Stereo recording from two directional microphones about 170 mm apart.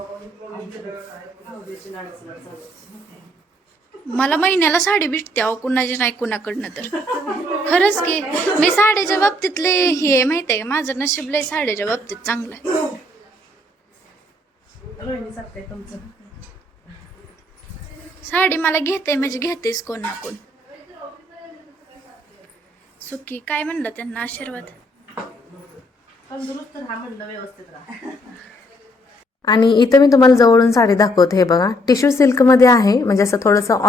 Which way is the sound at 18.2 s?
10° left (ahead or behind).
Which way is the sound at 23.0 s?
10° left (ahead or behind).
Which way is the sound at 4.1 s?
10° left (ahead or behind).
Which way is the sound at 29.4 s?
25° left (ahead or behind).